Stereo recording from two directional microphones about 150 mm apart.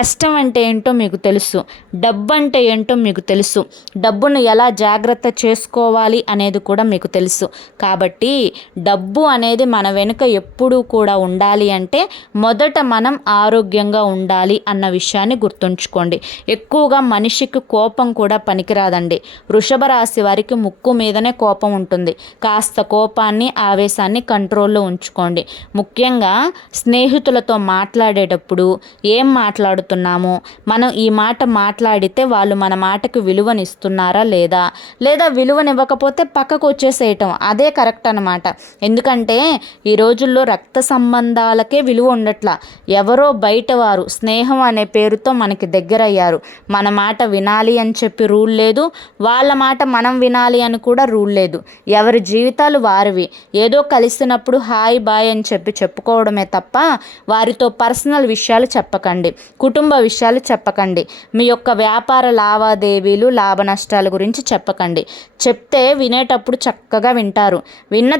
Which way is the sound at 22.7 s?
40° left (ahead or behind).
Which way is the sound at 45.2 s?
25° left (ahead or behind).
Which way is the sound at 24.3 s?
30° left (ahead or behind).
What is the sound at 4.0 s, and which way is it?
A woman's voice, 25° left (ahead or behind).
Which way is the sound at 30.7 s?
35° left (ahead or behind).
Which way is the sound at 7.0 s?
50° left (ahead or behind).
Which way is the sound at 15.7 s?
50° left (ahead or behind).